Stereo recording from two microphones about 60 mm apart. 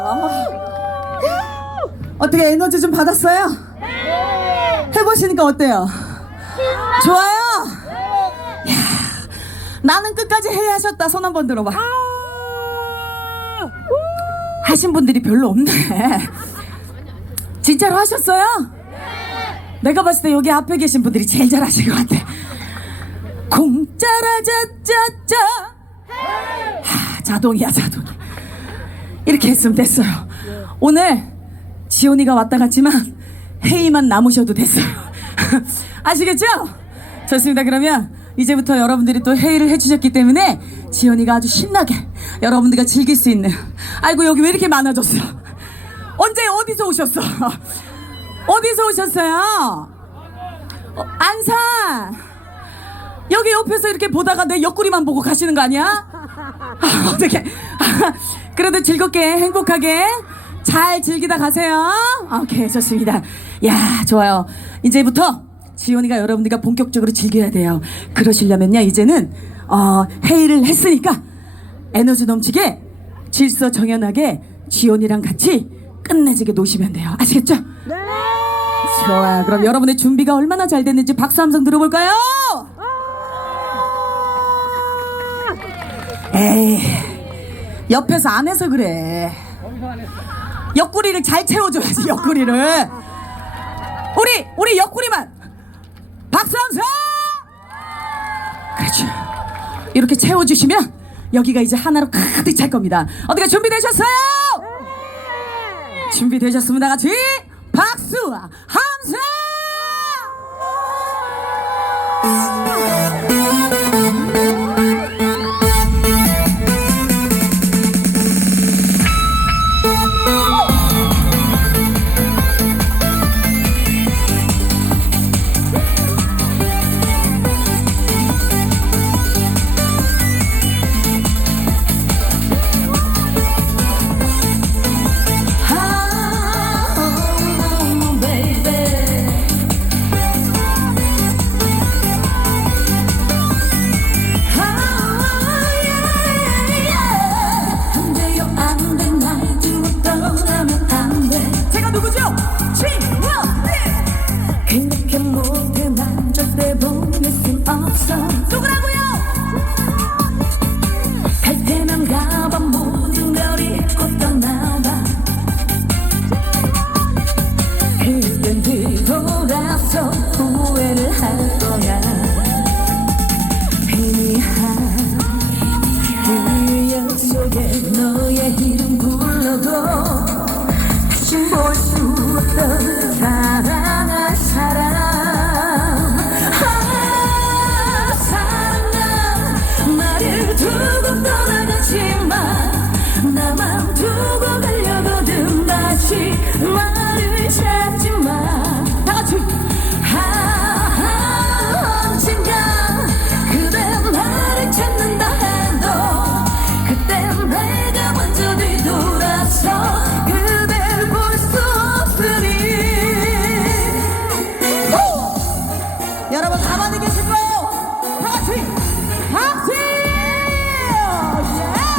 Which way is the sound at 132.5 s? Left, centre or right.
Right.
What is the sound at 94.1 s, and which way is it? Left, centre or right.
Speech, right.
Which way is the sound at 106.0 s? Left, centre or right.
Right.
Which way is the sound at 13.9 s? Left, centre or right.
Right.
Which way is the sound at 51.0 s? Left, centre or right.
Right.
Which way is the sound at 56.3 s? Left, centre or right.
Right.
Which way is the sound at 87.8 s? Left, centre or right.
Right.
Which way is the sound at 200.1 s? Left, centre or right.
Right.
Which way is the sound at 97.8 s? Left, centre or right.
Right.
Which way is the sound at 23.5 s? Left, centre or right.
Right.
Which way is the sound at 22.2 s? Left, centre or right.
Right.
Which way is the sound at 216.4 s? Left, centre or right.
Right.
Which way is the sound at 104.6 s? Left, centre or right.
Right.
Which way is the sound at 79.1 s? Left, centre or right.
Right.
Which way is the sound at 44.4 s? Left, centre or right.
Right.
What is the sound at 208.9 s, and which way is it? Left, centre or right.
Music, right.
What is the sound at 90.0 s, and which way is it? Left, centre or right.
Speech, right.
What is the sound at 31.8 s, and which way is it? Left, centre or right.
Speech, right.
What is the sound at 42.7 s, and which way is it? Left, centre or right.
A woman's voice, right.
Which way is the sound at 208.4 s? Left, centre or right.
Right.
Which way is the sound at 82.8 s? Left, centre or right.
Right.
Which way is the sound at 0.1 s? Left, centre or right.
Right.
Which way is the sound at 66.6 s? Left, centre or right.
Right.